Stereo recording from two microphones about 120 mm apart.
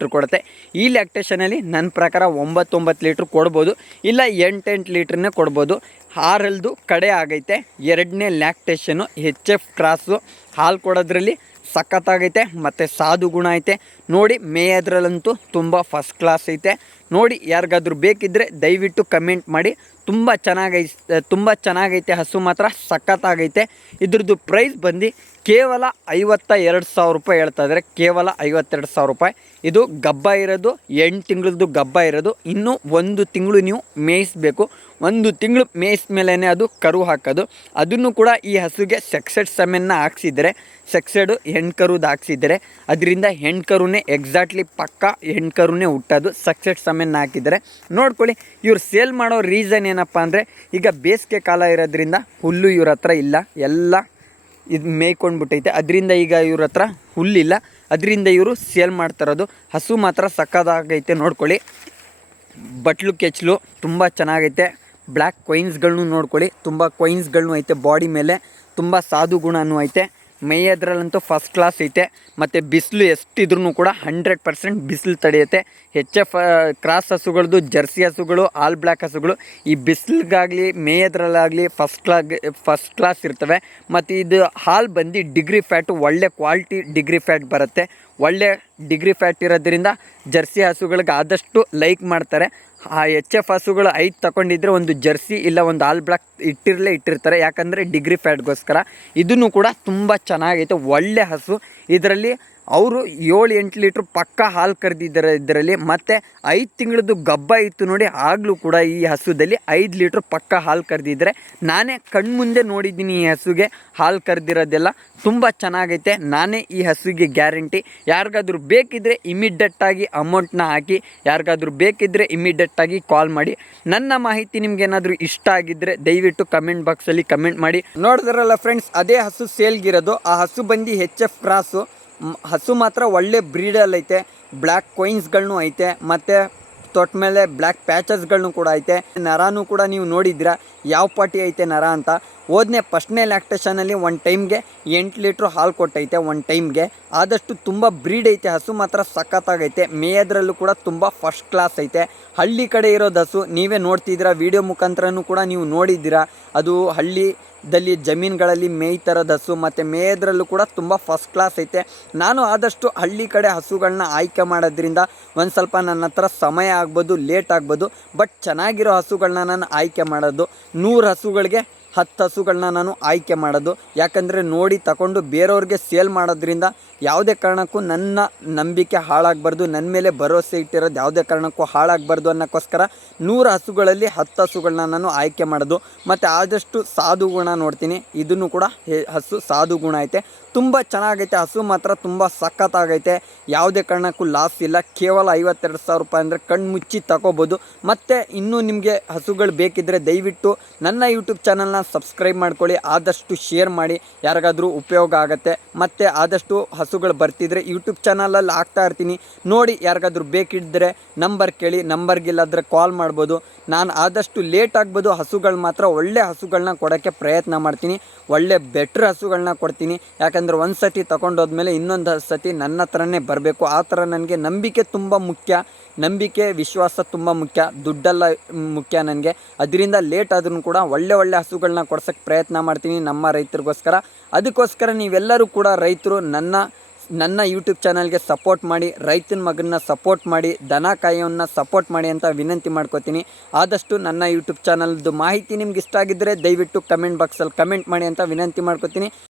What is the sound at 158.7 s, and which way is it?
Speech, 25° right (ahead or behind).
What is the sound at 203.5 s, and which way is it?
Speech, 25° right (ahead or behind).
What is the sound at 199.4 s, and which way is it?
Speech, 25° right (ahead or behind).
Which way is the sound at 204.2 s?
25° right (ahead or behind).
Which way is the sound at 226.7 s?
25° right (ahead or behind).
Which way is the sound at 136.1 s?
30° right (ahead or behind).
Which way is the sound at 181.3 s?
25° right (ahead or behind).